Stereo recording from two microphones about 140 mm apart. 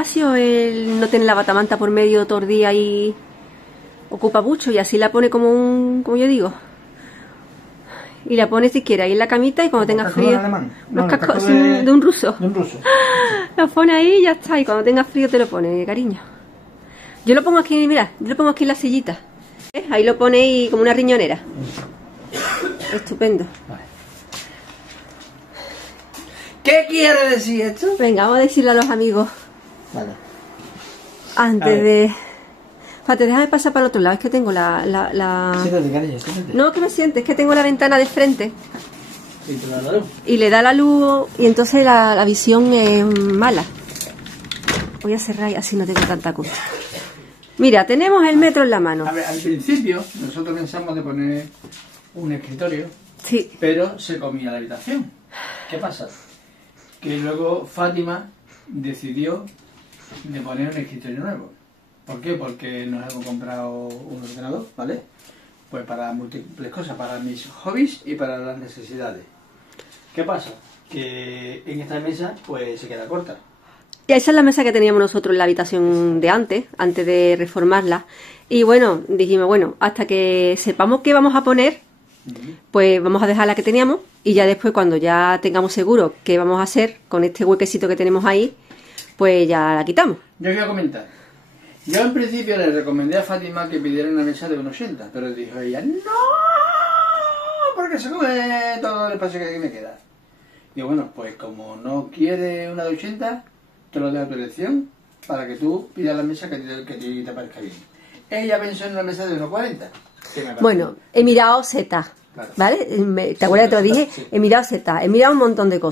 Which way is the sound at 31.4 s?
15° left (ahead or behind).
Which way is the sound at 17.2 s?
10° left (ahead or behind).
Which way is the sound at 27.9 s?
35° left (ahead or behind).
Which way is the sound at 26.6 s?
Centre (ahead or behind).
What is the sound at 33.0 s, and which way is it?
A woman's voice, 30° left (ahead or behind).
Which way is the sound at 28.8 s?
20° left (ahead or behind).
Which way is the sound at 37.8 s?
Centre (ahead or behind).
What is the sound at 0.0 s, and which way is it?
Speech, 10° left (ahead or behind).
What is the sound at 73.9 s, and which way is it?
Speech, 5° left (ahead or behind).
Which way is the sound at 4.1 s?
10° left (ahead or behind).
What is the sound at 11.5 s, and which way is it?
Speech, 20° left (ahead or behind).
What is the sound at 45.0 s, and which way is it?
Speech, 15° right (ahead or behind).